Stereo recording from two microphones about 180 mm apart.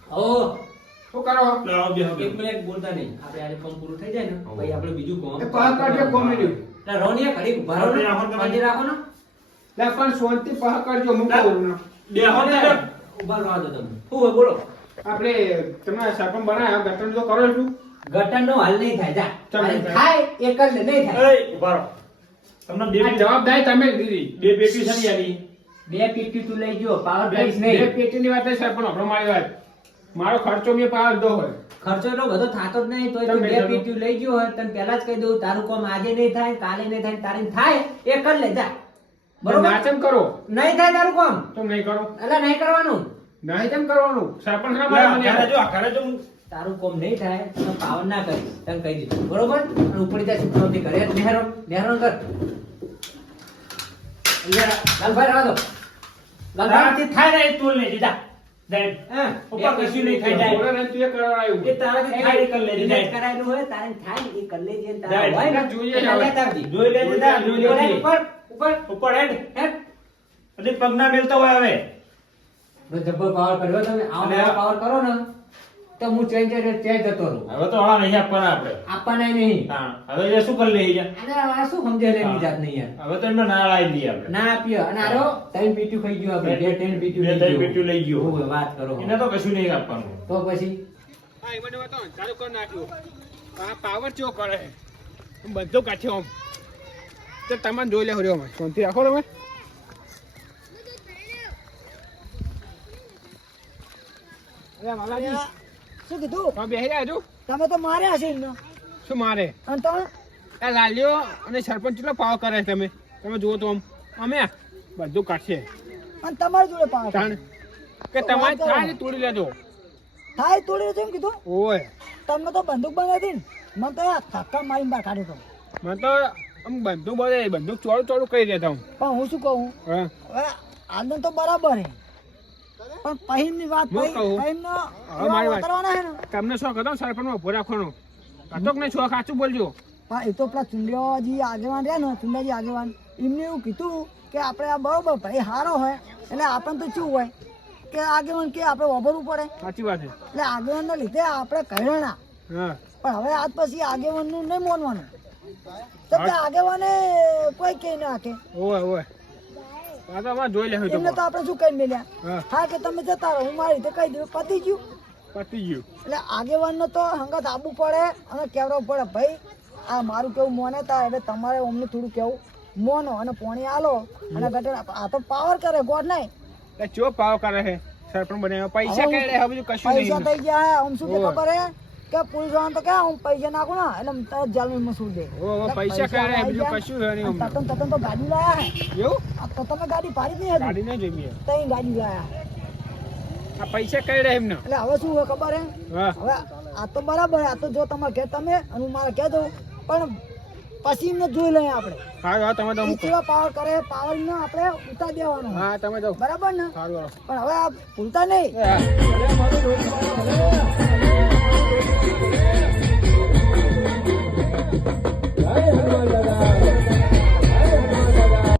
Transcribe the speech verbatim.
ઓ શું કરો એક મિનિટ બોલતા નહીં આપણે આજે કામ પૂરું થઈ જાય ને પછી આપણે બીજું કામ એ પાક કાઢે કોમેડી લા રોનિયા ઘડી ઉભા રહો ને પાજી રાખો ને લા પણ શાંતિ પાક કાઢજો હું કહું ને બેહો ને ઉભા રહો દો તમે હું બોલો આપણે તમે સાપમ બનાયા ગટન તો કરો છું ગટન નો હાલ નહીં થાય જા થાય એક જ નહીં થાય એ ઉભા રહો તમને બે જવાબદારી તમે દીધી બે પેટી છે યારી બે પેટી તું લઈ જો પાવર પ્રાઇસ નહીં બે પેટી ની વાત છે પણ આપણો મારી વાત મારો ખર્ચો મે પાવર દો હોય ખર્ચો તો બધો થાતો જ નહીં તોય તું બે પેટી લઈ ગયો હોય તને પહેલા જ કહી દઉં તારું કામ આજે નહીં થાય કાલે નહીં થાય તારી થાય એ કર લે જા બરોબર નાચમ કરો નહીં થાય તારું કામ તો નહીં કરો અલા નહીં કરવાનું નહીં તેમ કરવાનું સરપંચ ના મારે મને કરે જો કરે જો તારું કામ નહીં થાય તો પાવર ના કરી તને કહી દીધું બરોબર અને ઉપડી જાય સુખથી કરે નેહરો નેહરો કર યાર લાલભાઈ રાદો લાલભાઈ થાય ને તું લે જા દેન હા ઉપર કશું નહીં થઈ જાય ઓરે તું એ કરાવાયું એ તારા કે ખાઈ કર લેજે જાય કરાયેલું હોય તારે થાય એ કર લેજે તારા હોય ને જોઈએ લેતાજી જોઈ લેજે જા જોઈ લેજે ઉપર ઉપર ઉપર હેડ હેડ એટલે પગના મેલતા હોય હવે મે જબર પાવર કર્યો તમે આવો પાવર કરો ને તો હું ચેન્જ ચેન્જ જતો રહું હવે તો હળા નહીં આપવાના આપણે આપવાના નહીં હા હવે એ શું કરી લઈ જા અરે આ શું સમજે લે બીજાત નહીં યાર હવે તો એમને ના લાવી દી આપણે ના આપીએ અને આરો ત્રણ પીટ્યુ ખાઈ ગયો આપણે બે ત્રણ પીટ્યુ લઈ ગયો ત્રણ પીટ્યુ લઈ ગયો હું વાત કરો એને તો કશું નહીં આપવાનું તો પછી હા એ મને બતાવો ચાલુ કર નાખ્યો આ પાવર ચો કરે બધો કાઠ્યો આમ તો તમને જોઈ લે હર્યો અમે શાંતિ રાખો તમે અરે માલાજી શું કીધું તમે બેહી રહ્યા છો તમે તો માર્યા છે ને શું મારે અને તો આ લાલ્યો અને સરપંચ કેટલો પાવ કરે તમે તમે જુઓ તો આમ અમે બધું કાઢશે અને તમાર જોડે પાવ જાણ કે તમારે થાય તોડી લેજો થાય તોડી લેજો એમ કીધું ઓય તમને તો બંદૂક બનાવી ને મને તો ધક્કા મારીને બહાર કાઢ્યો તો મને તો આમ બંદૂક બનાવી બંદૂક ચોડું ચોડું કરી દેતા હું પણ હું શું કહું હવે આનંદ તો બરાબર હે પણ પહિમની વાત પહિમનો કરવાના હે ને તમને શોખ હતો સરપંચમાં ઉભો રાખવાનો કતોક ને શોખ સાચું બોલજો પણ એ તો પેલા ચુંડિયાજી આગેવાન રહ્યા ને ચુંડિયાજી આગેવાન એમને એવું કીધું કે આપણે આ બરોબર ભાઈ સારો હોય એટલે આપણને તો શું હોય કે આગેવાન કે આપણે વાપરવું પડે સાચી વાત છે એટલે આગેવાનના લીધે આપણે કહેણા હા પણ હવે આજ પછી આગેવાનનું નહીં માનવાનું તો કે આગેવાને કોઈ કહી ના કે ઓય ઓય જોઈ લે એમને તો આપણે શું કઈ મેલ્યા હા કે તમે જતા રહો હું મારી રીતે કહી દઉં પતી ગયું પતી ગયું એટલે આગેવાનનો તો હંગાત આપવું પડે અને કહેવું પડે ભાઈ આ મારું કેવું મોને તા એટલે તમારે અમને થોડું કેવું મોનો અને પોણી આલો અને ગટર આ તો પાવર કરે ગોડ નહીં એટલે ચો પાવર કરે છે સરપંચ બને પૈસા કેડે હવે બીજું કશું નહીં પૈસા થઈ ગયા હમ શું કે ખબર હે કે પોલીસ વાળા તો કે હું પૈસા નાખું ને એટલે તરત જાલમાં મસૂર દે ઓ પૈસા કરે બીજું કશું નહીં તતન તતન તો ગાડી લાયા હે એવું આ તો તમે ગાડી પાડી નહીં હતી ગાડી નહીં જોઈ મે તઈ ગાડી લાયા આ પૈસા કેડે એમને એટલે હવે શું હે ખબર હે હવે આ તો બરાબર આ તો જો તમારે કે તમે અને મારે કહી દઉં પણ પછી એમને જોઈ લઈએ આપણે હા હા તમે તો કેવા પાવર કરે પાવર ને આપણે ઉતાર દેવાનો હા તમે તો બરાબર ને સારું પણ હવે આ ભૂલતા નહીં અરે મારું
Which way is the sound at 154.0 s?
15° left (ahead or behind).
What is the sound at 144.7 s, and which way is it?
Speech, 15° left (ahead or behind).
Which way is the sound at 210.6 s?
10° left (ahead or behind).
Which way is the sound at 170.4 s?
15° left (ahead or behind).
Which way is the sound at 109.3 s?
5° left (ahead or behind).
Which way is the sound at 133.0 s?
10° left (ahead or behind).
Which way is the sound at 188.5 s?
55° left (ahead or behind).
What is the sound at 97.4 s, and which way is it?
A man's voice, centre (ahead or behind).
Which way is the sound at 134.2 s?
Centre (ahead or behind).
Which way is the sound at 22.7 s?
10° left (ahead or behind).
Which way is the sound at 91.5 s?
5° left (ahead or behind).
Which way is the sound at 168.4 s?
10° left (ahead or behind).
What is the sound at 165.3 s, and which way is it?
Speech, centre (ahead or behind).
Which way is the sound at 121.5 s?
Centre (ahead or behind).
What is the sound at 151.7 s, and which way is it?
Speech, centre (ahead or behind).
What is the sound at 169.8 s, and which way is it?
Speech, centre (ahead or behind).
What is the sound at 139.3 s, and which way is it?
A child's voice, 10° left (ahead or behind).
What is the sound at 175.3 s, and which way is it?
Speech, centre (ahead or behind).